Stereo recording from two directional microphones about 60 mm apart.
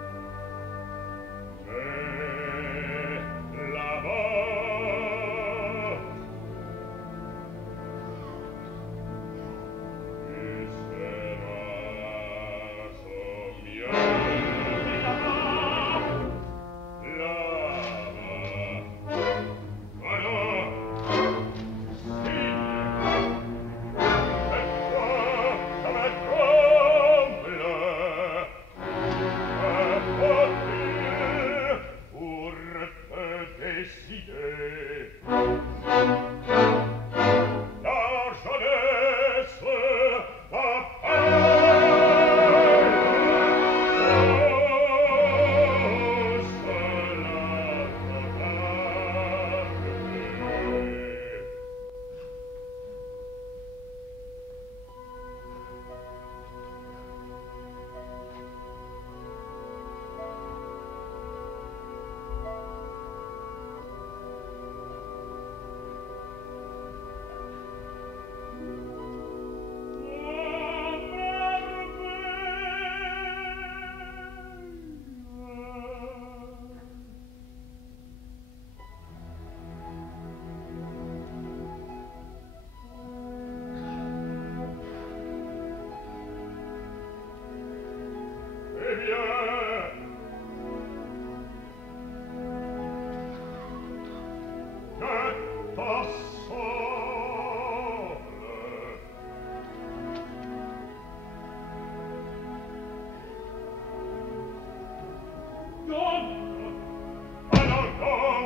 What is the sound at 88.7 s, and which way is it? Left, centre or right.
Music, left.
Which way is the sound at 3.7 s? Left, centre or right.
Centre.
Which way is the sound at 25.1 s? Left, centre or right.
Left.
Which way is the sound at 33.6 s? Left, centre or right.
Left.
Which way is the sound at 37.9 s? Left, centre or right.
Left.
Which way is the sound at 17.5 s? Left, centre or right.
Left.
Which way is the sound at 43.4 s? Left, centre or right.
Left.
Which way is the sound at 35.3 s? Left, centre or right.
Left.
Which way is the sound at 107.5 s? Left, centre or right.
Left.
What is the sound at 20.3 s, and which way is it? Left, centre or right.
Music, centre.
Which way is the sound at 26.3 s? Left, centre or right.
Left.